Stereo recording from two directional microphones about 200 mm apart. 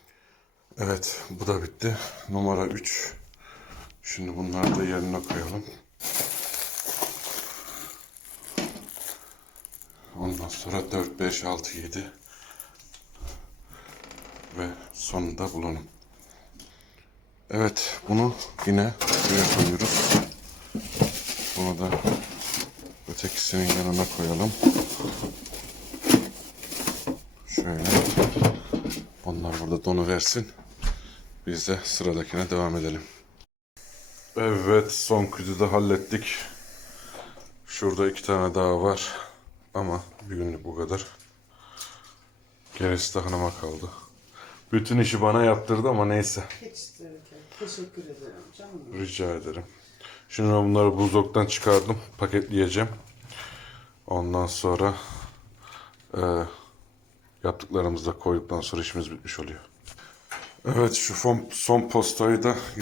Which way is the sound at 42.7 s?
5° left (ahead or behind).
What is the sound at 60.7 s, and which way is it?
Speech, centre (ahead or behind).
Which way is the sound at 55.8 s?
Centre (ahead or behind).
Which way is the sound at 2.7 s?
10° right (ahead or behind).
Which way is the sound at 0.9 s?
10° right (ahead or behind).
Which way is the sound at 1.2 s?
5° left (ahead or behind).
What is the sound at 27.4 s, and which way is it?
Drawer open or close, 20° right (ahead or behind).